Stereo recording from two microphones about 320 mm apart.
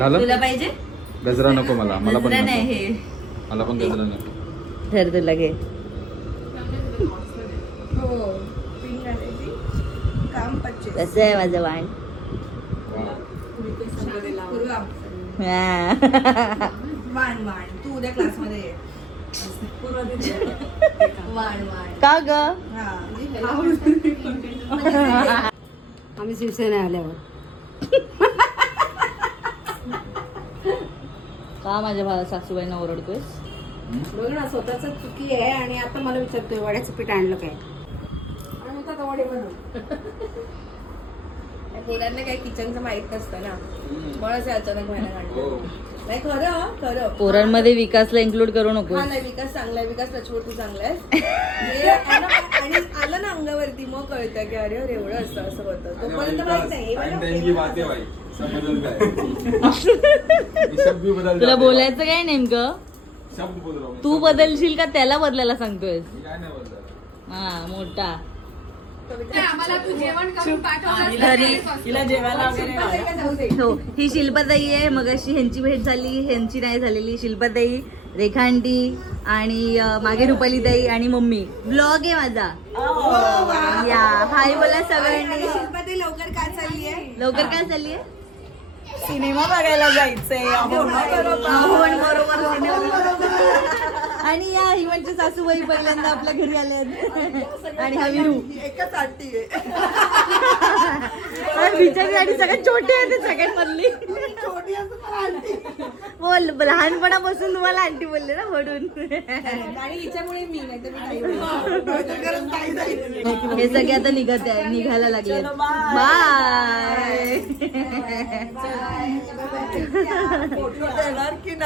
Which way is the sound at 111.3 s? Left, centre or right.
Centre.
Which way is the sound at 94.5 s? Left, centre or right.
Right.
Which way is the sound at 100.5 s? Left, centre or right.
Left.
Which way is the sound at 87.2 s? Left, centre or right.
Centre.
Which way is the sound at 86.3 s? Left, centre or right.
Centre.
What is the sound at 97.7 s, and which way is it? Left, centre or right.
Speech, centre.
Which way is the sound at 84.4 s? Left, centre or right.
Centre.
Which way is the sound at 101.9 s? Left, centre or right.
Centre.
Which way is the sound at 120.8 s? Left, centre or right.
Centre.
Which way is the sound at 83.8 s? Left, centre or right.
Right.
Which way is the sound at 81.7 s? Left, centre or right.
Centre.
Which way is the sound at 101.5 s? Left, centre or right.
Centre.